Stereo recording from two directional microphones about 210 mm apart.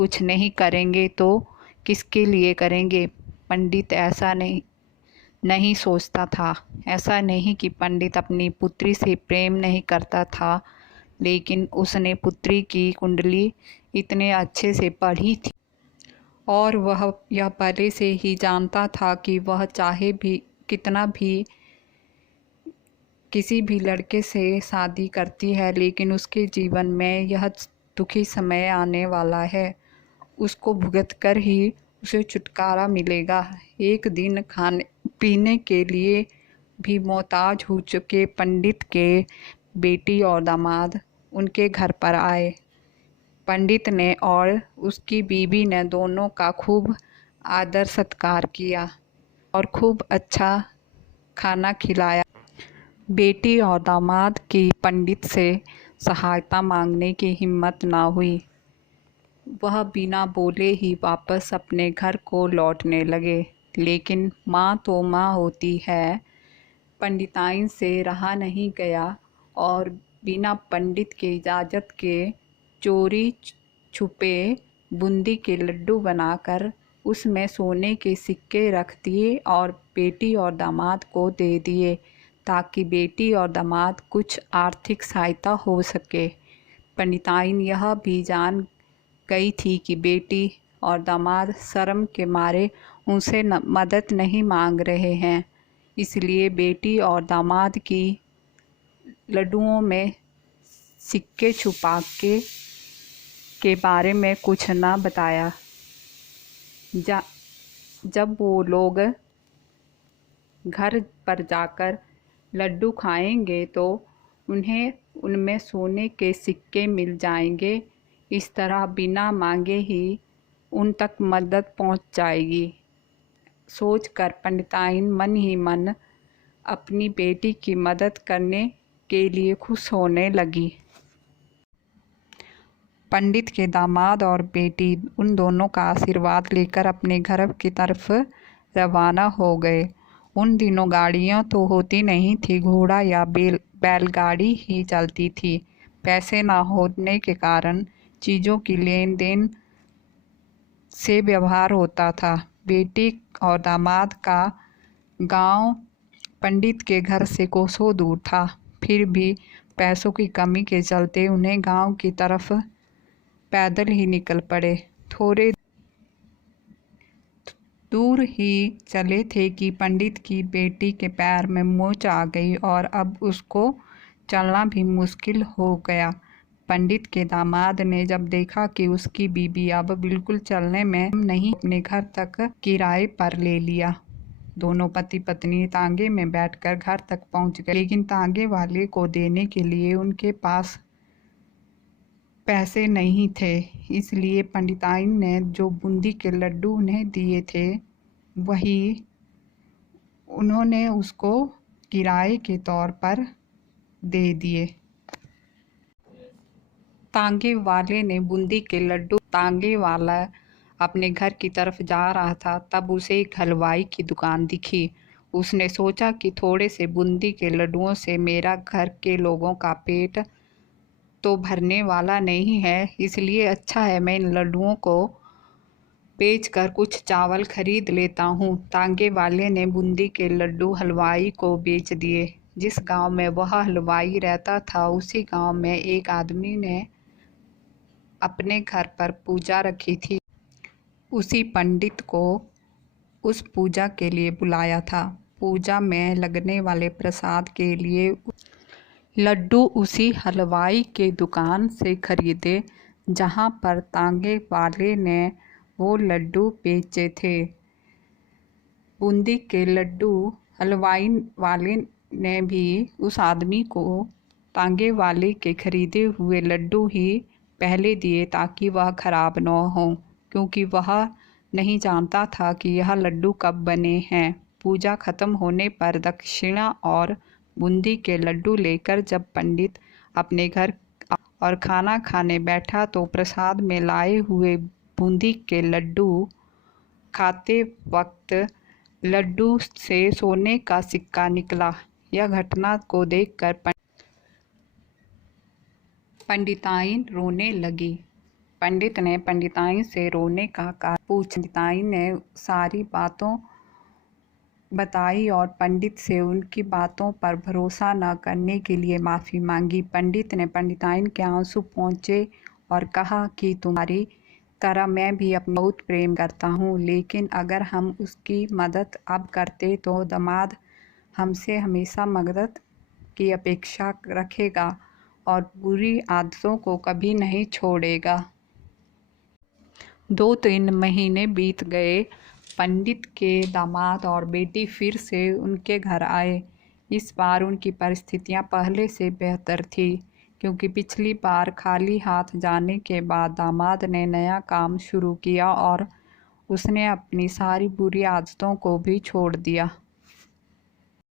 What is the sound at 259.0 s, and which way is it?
A woman's voice, 40° left (ahead or behind).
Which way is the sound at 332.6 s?
30° left (ahead or behind).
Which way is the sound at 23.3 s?
45° left (ahead or behind).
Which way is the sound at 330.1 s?
45° left (ahead or behind).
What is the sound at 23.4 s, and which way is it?
A woman's voice, 45° left (ahead or behind).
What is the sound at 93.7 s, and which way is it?
Speech, 45° left (ahead or behind).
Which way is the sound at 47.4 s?
50° left (ahead or behind).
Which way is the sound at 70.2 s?
35° left (ahead or behind).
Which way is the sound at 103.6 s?
45° left (ahead or behind).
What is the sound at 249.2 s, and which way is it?
Speech, 45° left (ahead or behind).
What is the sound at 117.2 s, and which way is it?
A woman's voice, 40° left (ahead or behind).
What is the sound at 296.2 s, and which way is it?
A woman's voice, 25° left (ahead or behind).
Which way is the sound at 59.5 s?
35° left (ahead or behind).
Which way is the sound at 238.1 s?
45° left (ahead or behind).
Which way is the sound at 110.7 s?
35° left (ahead or behind).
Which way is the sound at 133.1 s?
50° left (ahead or behind).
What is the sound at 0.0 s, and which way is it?
Speech, 45° left (ahead or behind).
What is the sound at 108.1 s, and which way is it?
Speech, 40° left (ahead or behind).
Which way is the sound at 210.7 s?
45° left (ahead or behind).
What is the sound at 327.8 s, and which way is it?
Speech, 25° left (ahead or behind).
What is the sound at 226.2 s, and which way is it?
Speech, 45° left (ahead or behind).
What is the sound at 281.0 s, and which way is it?
Speech, 45° left (ahead or behind).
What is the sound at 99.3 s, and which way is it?
Speech, 40° left (ahead or behind).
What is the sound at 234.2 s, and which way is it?
Speech, 45° left (ahead or behind).